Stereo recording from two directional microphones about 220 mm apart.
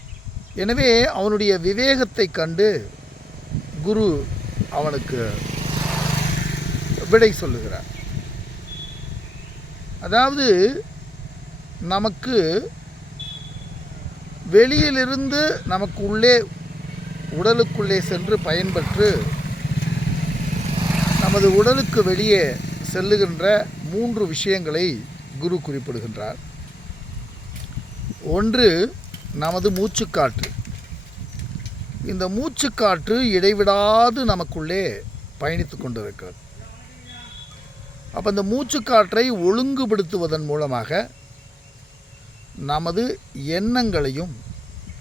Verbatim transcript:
எனவே அவனுடைய விவேகத்தை கண்டு குரு அவனுக்கு விடை சொல்லுகிறார். அதாவது நமக்கு வெளியிலிருந்து நமக்கு உள்ளே உடலுக்குள்ளே சென்று பயன்பெற்று நமது உடலுக்கு வெளியே செல்லுகின்ற மூன்று விஷயங்களை குரு குறிப்பிடுகின்றார். ஒன்று நமது மூச்சுக்காற்று. இந்த மூச்சுக்காற்று இடைவிடாது நமக்குள்ளே பயணித்து கொண்டிருக்கிறது. அப்போ இந்த மூச்சுக்காற்றை ஒழுங்குபடுத்துவதன் மூலமாக நமது எண்ணங்களையும்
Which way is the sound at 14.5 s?
5° left (ahead or behind).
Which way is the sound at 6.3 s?
55° left (ahead or behind).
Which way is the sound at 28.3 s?
5° left (ahead or behind).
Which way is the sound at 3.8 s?
5° left (ahead or behind).